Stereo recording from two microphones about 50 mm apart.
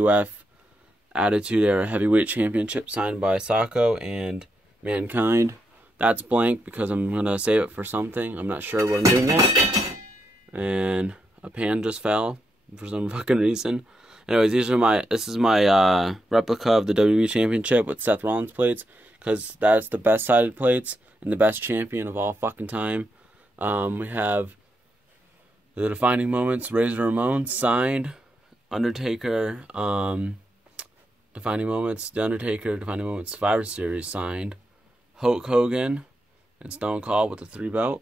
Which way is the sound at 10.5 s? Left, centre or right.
Right.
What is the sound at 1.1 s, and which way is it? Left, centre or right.
Speech, centre.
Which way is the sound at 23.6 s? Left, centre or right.
Right.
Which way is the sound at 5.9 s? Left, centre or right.
Right.